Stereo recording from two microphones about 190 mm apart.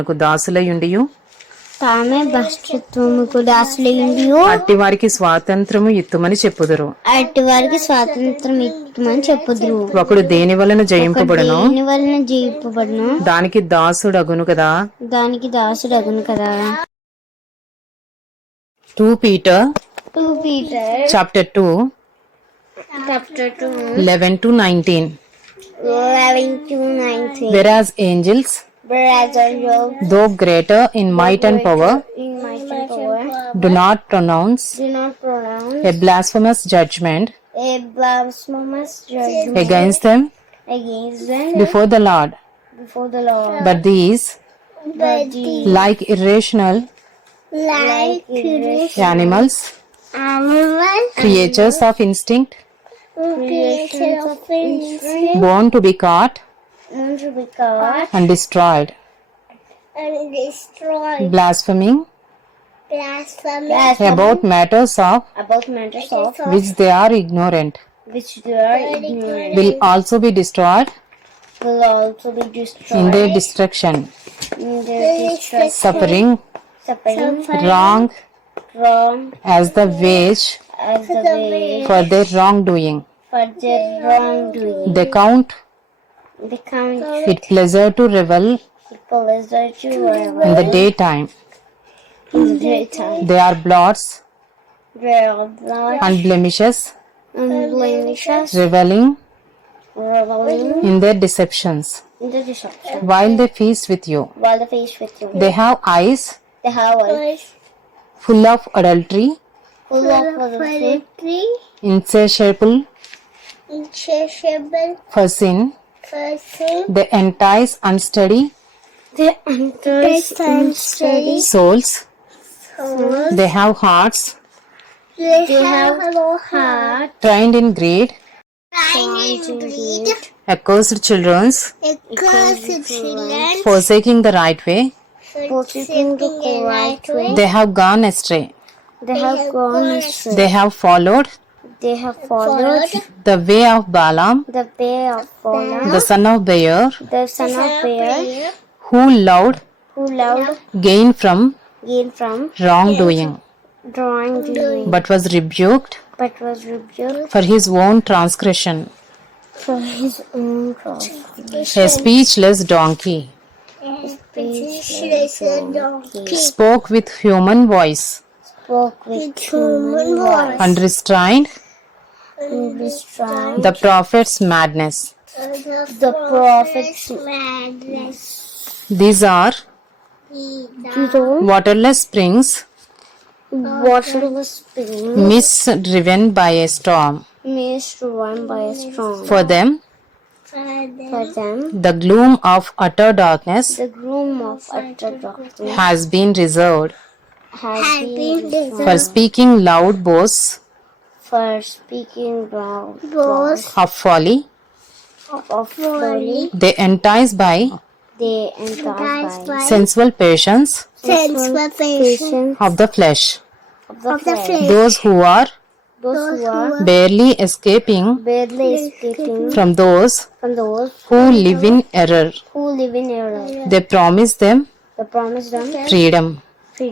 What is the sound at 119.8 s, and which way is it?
Child singing, 40° right (ahead or behind).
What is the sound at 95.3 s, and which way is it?
Speech, 45° right (ahead or behind).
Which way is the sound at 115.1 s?
20° right (ahead or behind).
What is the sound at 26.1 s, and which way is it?
Child singing, 35° right (ahead or behind).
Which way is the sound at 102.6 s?
40° right (ahead or behind).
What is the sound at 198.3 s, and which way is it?
A child's voice, 20° left (ahead or behind).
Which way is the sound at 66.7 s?
15° right (ahead or behind).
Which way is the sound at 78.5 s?
50° right (ahead or behind).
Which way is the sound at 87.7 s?
20° right (ahead or behind).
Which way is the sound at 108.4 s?
20° right (ahead or behind).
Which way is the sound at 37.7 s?
35° right (ahead or behind).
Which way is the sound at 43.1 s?
40° right (ahead or behind).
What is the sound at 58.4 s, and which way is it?
Speech, 20° right (ahead or behind).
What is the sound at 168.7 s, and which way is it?
Speech, 20° right (ahead or behind).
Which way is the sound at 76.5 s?
60° right (ahead or behind).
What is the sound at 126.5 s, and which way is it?
Speech, 55° right (ahead or behind).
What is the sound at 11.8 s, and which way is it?
A woman's voice, 35° left (ahead or behind).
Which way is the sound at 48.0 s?
35° right (ahead or behind).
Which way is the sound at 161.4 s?
Centre (ahead or behind).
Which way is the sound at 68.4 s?
60° right (ahead or behind).